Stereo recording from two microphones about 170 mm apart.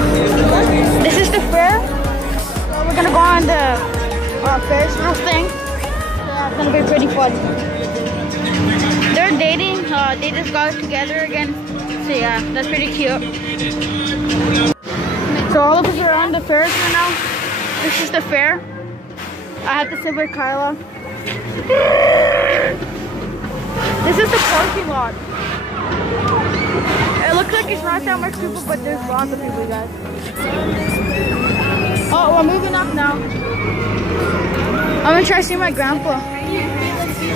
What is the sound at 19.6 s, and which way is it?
Speech, 5° left (ahead or behind).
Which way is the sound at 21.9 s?
25° left (ahead or behind).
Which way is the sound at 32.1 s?
40° left (ahead or behind).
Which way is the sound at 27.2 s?
20° right (ahead or behind).